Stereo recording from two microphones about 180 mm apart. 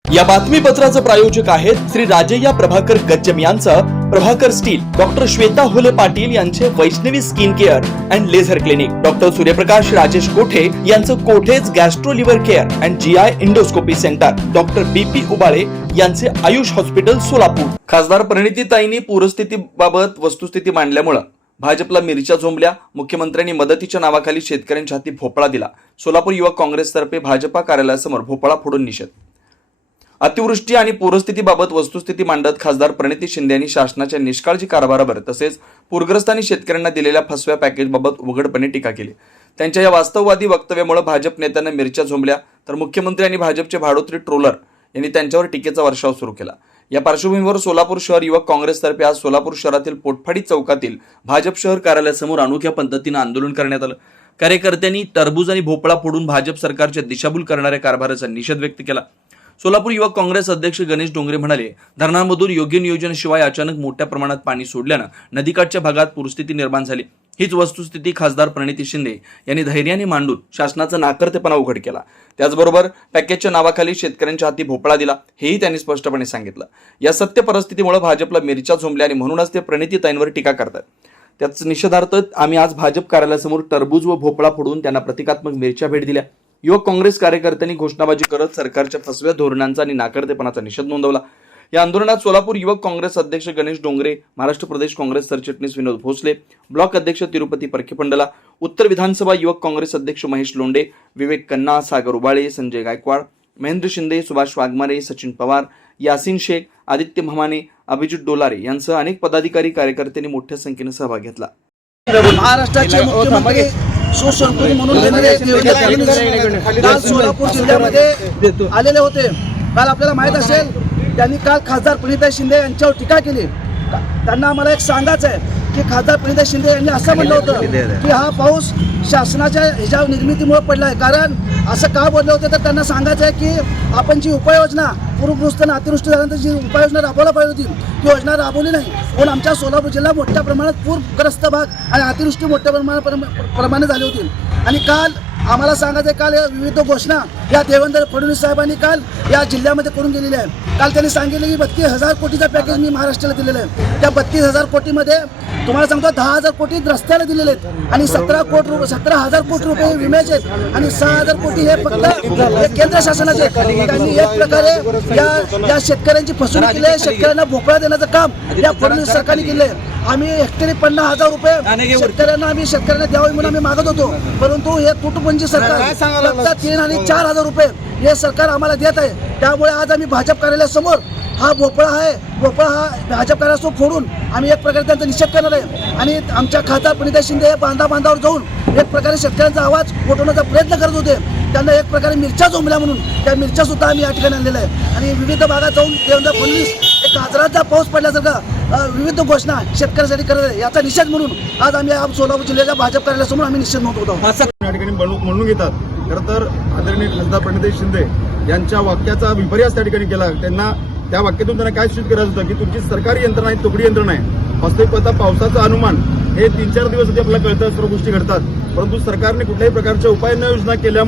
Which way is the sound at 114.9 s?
30° left (ahead or behind).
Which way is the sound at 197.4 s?
Centre (ahead or behind).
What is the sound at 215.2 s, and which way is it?
Speech, 10° right (ahead or behind).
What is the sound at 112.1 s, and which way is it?
Speech, centre (ahead or behind).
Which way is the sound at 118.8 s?
25° left (ahead or behind).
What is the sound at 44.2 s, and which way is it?
Speech, 5° left (ahead or behind).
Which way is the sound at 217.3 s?
10° right (ahead or behind).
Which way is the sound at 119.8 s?
5° left (ahead or behind).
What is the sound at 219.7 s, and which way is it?
Speech, 10° right (ahead or behind).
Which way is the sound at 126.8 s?
5° left (ahead or behind).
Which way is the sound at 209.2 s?
10° right (ahead or behind).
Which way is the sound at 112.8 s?
35° left (ahead or behind).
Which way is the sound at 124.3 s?
5° left (ahead or behind).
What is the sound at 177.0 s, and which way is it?
A man's voice, centre (ahead or behind).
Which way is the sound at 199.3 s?
Centre (ahead or behind).